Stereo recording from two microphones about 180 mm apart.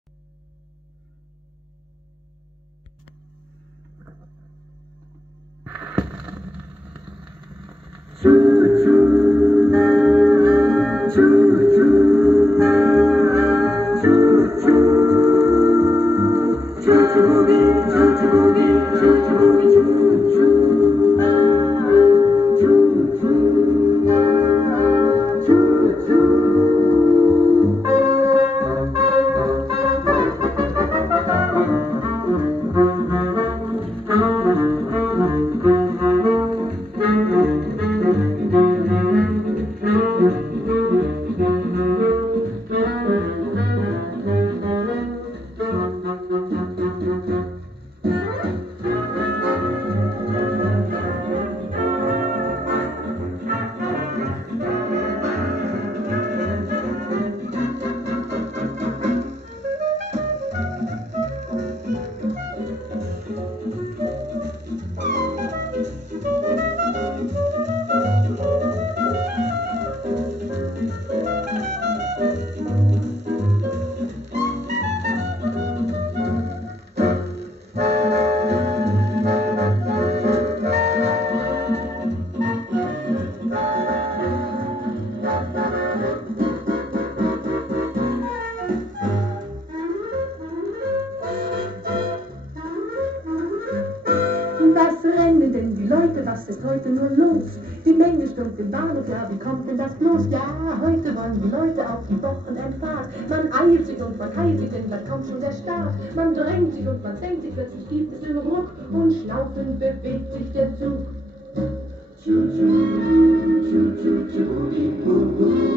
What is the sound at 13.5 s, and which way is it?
Music, centre (ahead or behind).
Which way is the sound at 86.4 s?
50° right (ahead or behind).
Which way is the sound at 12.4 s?
15° right (ahead or behind).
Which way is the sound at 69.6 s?
80° right.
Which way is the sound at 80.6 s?
70° right (ahead or behind).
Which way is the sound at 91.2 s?
55° right (ahead or behind).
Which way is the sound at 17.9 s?
Centre (ahead or behind).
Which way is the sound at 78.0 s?
35° right (ahead or behind).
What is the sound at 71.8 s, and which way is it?
Music, 75° right (ahead or behind).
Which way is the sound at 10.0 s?
5° left (ahead or behind).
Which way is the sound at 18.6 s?
20° right (ahead or behind).